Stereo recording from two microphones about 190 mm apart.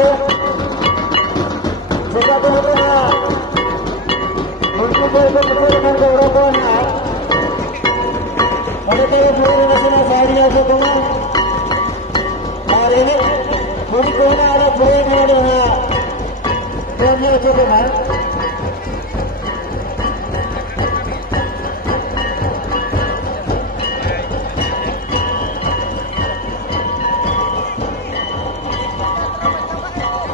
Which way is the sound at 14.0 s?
35° left (ahead or behind).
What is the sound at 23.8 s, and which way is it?
Music, 55° left (ahead or behind).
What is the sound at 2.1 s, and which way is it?
Music, 25° left (ahead or behind).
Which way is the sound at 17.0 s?
50° left (ahead or behind).